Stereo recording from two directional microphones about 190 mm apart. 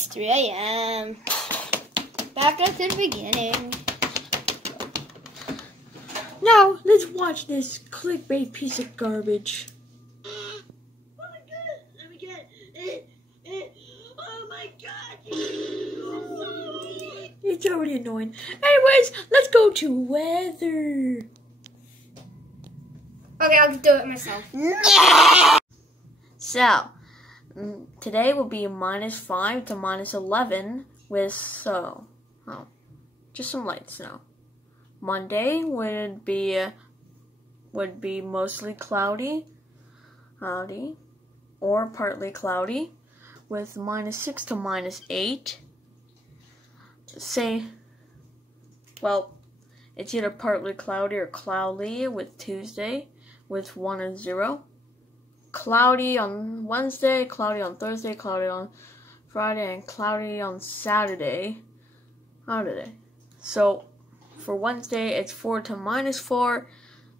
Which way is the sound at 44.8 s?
Centre (ahead or behind).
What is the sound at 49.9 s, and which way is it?
A woman's voice, 5° left (ahead or behind).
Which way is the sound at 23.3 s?
50° right (ahead or behind).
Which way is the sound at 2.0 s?
30° right (ahead or behind).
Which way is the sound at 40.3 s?
15° left (ahead or behind).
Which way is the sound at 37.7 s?
5° right (ahead or behind).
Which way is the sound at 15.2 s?
5° left (ahead or behind).